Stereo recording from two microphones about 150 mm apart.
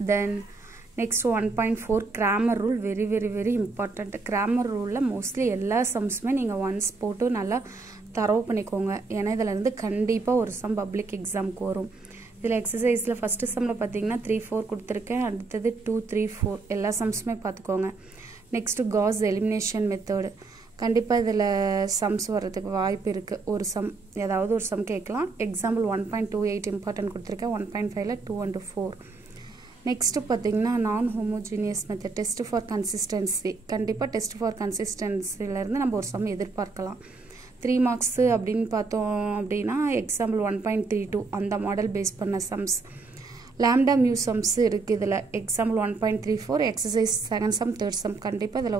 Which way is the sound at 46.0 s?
25° right (ahead or behind).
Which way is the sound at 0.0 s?
20° right (ahead or behind).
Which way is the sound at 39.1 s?
10° right (ahead or behind).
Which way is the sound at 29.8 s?
25° right (ahead or behind).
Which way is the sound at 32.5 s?
25° right (ahead or behind).